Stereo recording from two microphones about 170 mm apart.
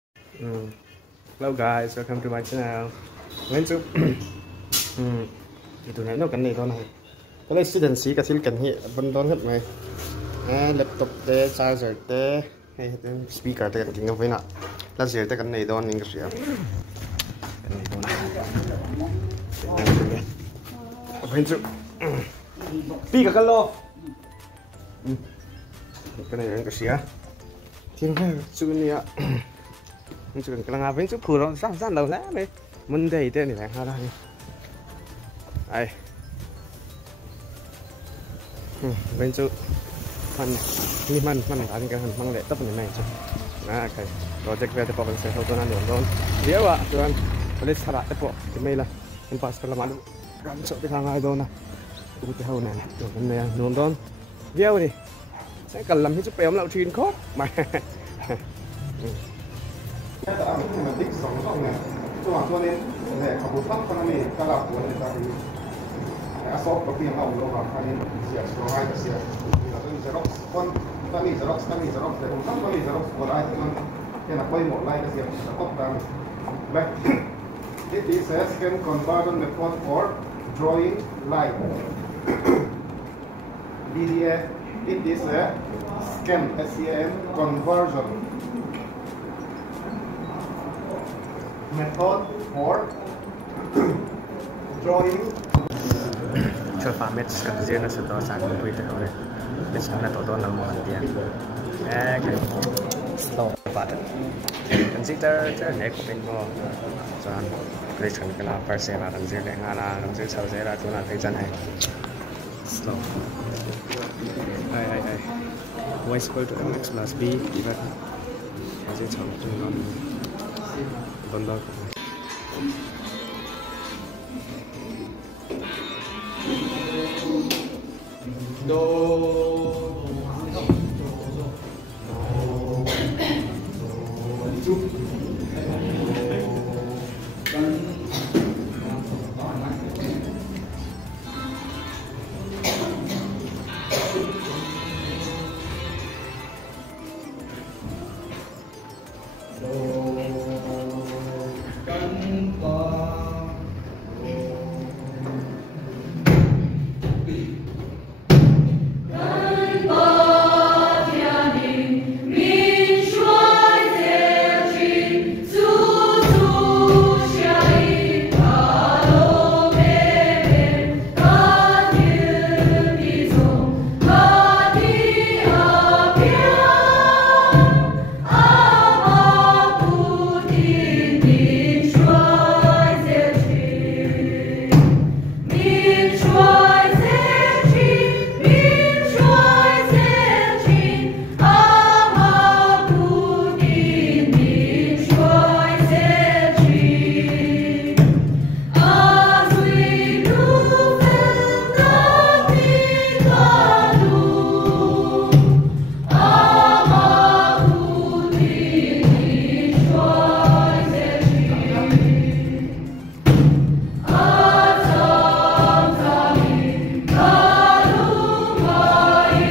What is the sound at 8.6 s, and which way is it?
Speech, 40° right (ahead or behind).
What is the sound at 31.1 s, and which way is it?
Speech, 5° left (ahead or behind).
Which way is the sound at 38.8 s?
15° right (ahead or behind).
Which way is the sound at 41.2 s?
20° right (ahead or behind).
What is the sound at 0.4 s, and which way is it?
Speech, 15° right (ahead or behind).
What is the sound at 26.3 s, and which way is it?
Speech, centre (ahead or behind).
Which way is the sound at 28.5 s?
Centre (ahead or behind).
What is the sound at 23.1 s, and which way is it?
Speech, 25° left (ahead or behind).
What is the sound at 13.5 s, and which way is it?
Speech, 5° right (ahead or behind).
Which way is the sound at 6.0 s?
10° right (ahead or behind).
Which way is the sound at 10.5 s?
70° right (ahead or behind).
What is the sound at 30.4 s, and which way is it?
Speech, 10° right (ahead or behind).